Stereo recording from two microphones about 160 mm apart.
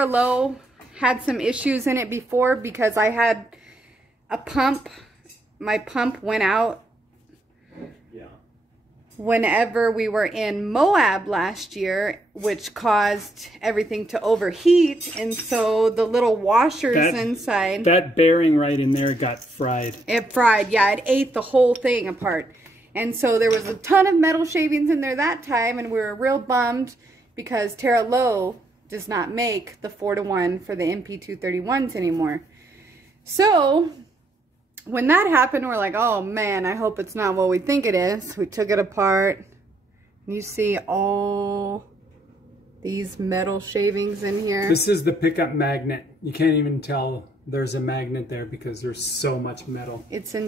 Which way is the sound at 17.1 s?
Centre (ahead or behind).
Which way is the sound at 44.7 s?
90° left.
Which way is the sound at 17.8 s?
45° left (ahead or behind).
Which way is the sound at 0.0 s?
10° right (ahead or behind).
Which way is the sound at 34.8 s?
15° right (ahead or behind).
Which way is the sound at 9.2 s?
10° right (ahead or behind).